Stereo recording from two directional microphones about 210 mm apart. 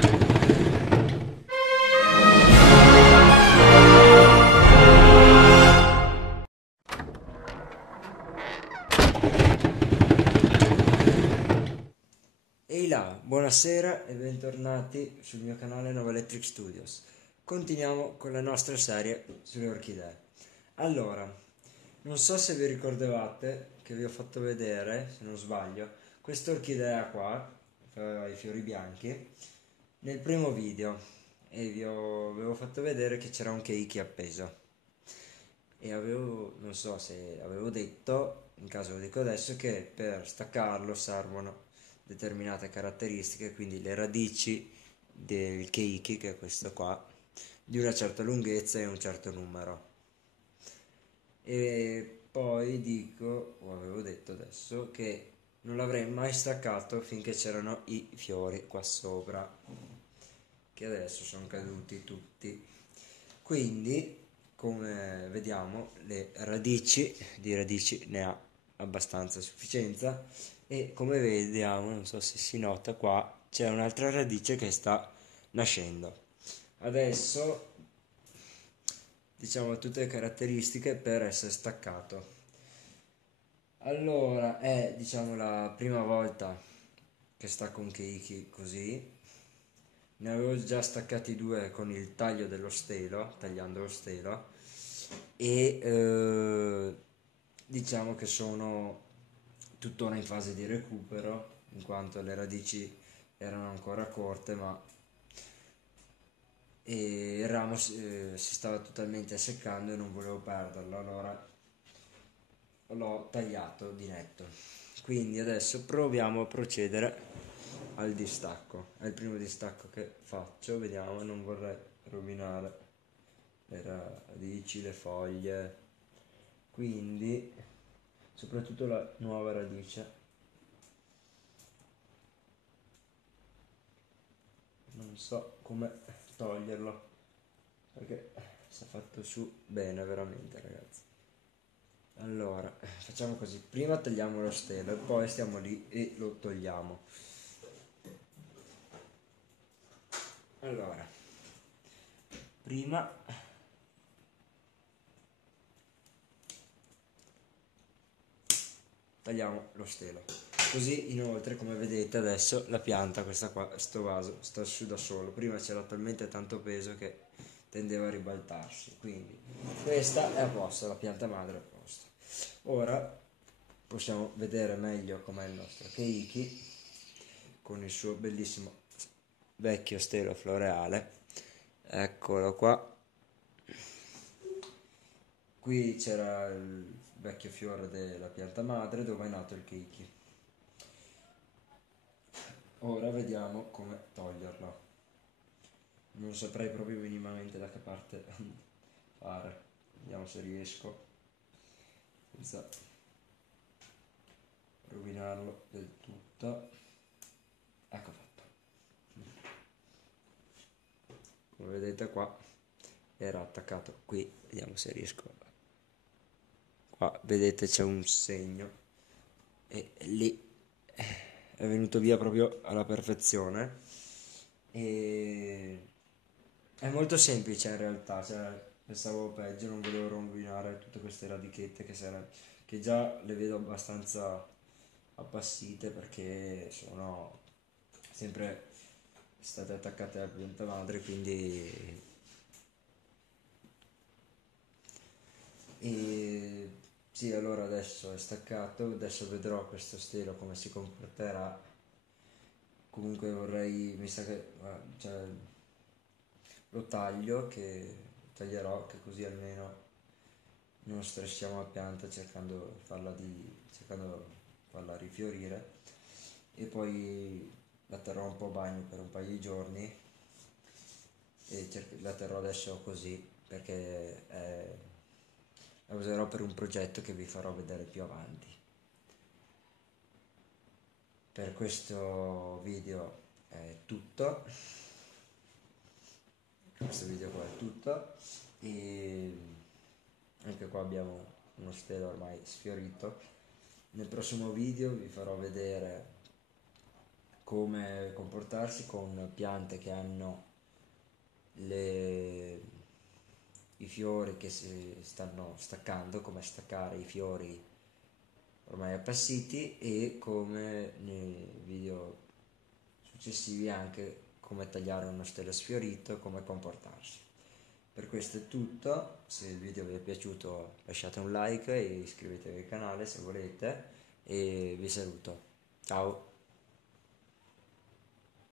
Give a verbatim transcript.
Ehi là, buonasera e bentornati sul mio canale Novelectric Studios. Continuiamo con la nostra serie sulle orchidee. Allora, non so se vi ricordavate che vi ho fatto vedere, se non sbaglio, questa orchidea qua, i fiori bianchi, nel primo video, e vi ho, avevo fatto vedere che c'era un keiki appeso. E avevo, non so se avevo detto, in caso lo dico adesso, che per staccarlo servono determinate caratteristiche, quindi le radici del keiki, che è questo qua, di una certa lunghezza e un certo numero. E poi dico, o avevo detto adesso, che non l'avrei mai staccato finché c'erano i fiori qua sopra, che adesso sono caduti tutti. Quindi, come vediamo, le radici di radici ne ha abbastanza sufficienza, e come vediamo, non so se si nota qua, c'è un'altra radice che sta nascendo. Adesso diciamo tutte le caratteristiche per essere staccato. Allora, è diciamo la prima volta che stacco un keiki così. Ne avevo già staccati due con il taglio dello stelo, tagliando lo stelo, e eh, diciamo che sono tuttora in fase di recupero, in quanto le radici erano ancora corte, ma e il ramo eh, si stava totalmente seccando e non volevo perderlo, allora l'ho tagliato di netto. Quindi adesso proviamo a procedere al distacco. È il primo distacco che faccio, vediamo, non vorrei rovinare le radici, le foglie, quindi soprattutto la nuova radice. Non so come toglierlo perché si è fatto su bene veramente, ragazzi. Allora facciamo così: prima tagliamo lo stelo e poi stiamo lì e lo togliamo. Allora, prima tagliamo lo stelo, così inoltre, come vedete adesso, la pianta, questa qua, sto vaso, sta su da solo. Prima c'era talmente tanto peso che tendeva a ribaltarsi, quindi questa è a posto, la pianta madre è a posto. Ora possiamo vedere meglio com'è il nostro Keiki con il suo bellissimo vecchio stelo floreale. Eccolo qua. Qui c'era il vecchio fiore della pianta madre dove è nato il Keiki. Ora vediamo come toglierlo. Non saprei proprio minimamente da che parte fare. Vediamo se riesco senza rovinarlo del tutto. Ecco fatto. Come vedete qua era attaccato qui. Vediamo se riesco. Qua vedete c'è un segno e lì è venuto via proprio alla perfezione. E è molto semplice in realtà, cioè pensavo peggio, non volevo rovinare tutte queste radichette che, saranno, che già le vedo abbastanza appassite perché sono sempre state attaccate alla pianta madre, quindi e sì, allora adesso è staccato, adesso vedrò questo stelo come si comporterà. Comunque vorrei, mi sa che cioè, lo taglio, che taglierò, che così almeno non stressiamo la pianta cercando farla di cercando farla rifiorire, e poi la terrò un po' a bagno per un paio di giorni e la terrò adesso così perché è, la userò per un progetto che vi farò vedere più avanti. Per questo video è tutto. Questo video qua è tutto. E anche qua abbiamo uno stelo ormai sfiorito. Nel prossimo video vi farò vedere come comportarsi con piante che hanno le, i fiori che si stanno staccando, come staccare i fiori ormai appassiti, e come nei video successivi anche come tagliare uno stelo sfiorito, come comportarsi. Per questo è tutto. Se il video vi è piaciuto lasciate un like e iscrivetevi al canale se volete, e vi saluto. Ciao!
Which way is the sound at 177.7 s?
35° left (ahead or behind).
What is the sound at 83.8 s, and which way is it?
Speech, 35° left (ahead or behind).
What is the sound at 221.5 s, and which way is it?
Speech, 50° left (ahead or behind).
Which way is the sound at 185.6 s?
30° left (ahead or behind).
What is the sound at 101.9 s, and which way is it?
Speech, 40° left (ahead or behind).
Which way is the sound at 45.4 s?
80° left.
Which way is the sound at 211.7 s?
45° left (ahead or behind).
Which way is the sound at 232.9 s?
30° left (ahead or behind).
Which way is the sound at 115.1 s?
45° left (ahead or behind).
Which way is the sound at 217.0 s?
40° left (ahead or behind).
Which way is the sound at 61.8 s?
45° left (ahead or behind).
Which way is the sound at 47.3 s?
50° left (ahead or behind).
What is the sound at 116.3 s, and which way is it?
Speech, 35° left (ahead or behind).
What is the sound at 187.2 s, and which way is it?
Speech, 35° left (ahead or behind).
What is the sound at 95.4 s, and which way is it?
Speech, 40° left (ahead or behind).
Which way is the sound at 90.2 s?
40° left (ahead or behind).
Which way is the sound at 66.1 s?
50° left (ahead or behind).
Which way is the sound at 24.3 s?
40° left (ahead or behind).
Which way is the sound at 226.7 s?
35° left (ahead or behind).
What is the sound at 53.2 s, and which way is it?
Speech, 35° left (ahead or behind).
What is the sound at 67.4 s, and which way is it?
Speech, 35° left (ahead or behind).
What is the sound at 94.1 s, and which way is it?
Speech, 45° left (ahead or behind).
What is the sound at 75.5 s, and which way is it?
Speech, 50° left (ahead or behind).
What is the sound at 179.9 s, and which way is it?
Speech, 40° left (ahead or behind).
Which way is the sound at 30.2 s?
35° left (ahead or behind).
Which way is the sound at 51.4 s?
40° left (ahead or behind).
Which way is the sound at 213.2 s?
35° left (ahead or behind).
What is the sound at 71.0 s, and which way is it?
Speech, 45° left (ahead or behind).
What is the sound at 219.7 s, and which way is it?
Speech, 50° left (ahead or behind).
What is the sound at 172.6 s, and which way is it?
Speech, 40° left (ahead or behind).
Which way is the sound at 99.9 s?
45° left (ahead or behind).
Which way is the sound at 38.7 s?
40° left (ahead or behind).